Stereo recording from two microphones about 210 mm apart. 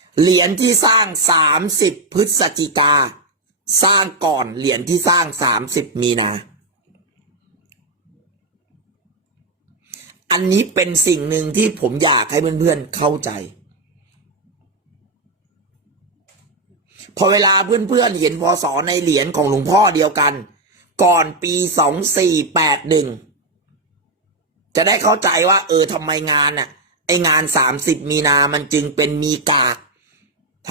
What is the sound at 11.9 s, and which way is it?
Speech, 20° right (ahead or behind).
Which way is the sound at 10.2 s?
15° right (ahead or behind).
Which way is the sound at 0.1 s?
20° right (ahead or behind).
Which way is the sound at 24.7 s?
15° right (ahead or behind).